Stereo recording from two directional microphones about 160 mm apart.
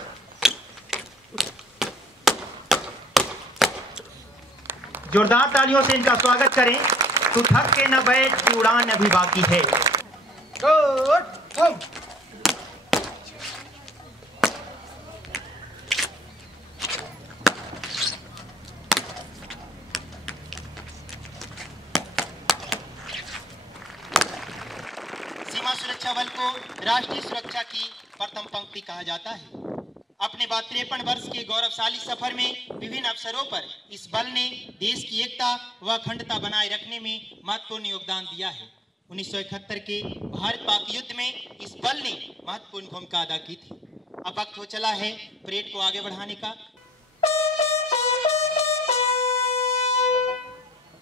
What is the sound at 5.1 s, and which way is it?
Speech, 10° left (ahead or behind).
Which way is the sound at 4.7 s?
15° right (ahead or behind).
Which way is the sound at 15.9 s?
Centre (ahead or behind).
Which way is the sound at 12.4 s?
Centre (ahead or behind).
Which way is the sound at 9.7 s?
20° right (ahead or behind).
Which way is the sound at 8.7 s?
15° right (ahead or behind).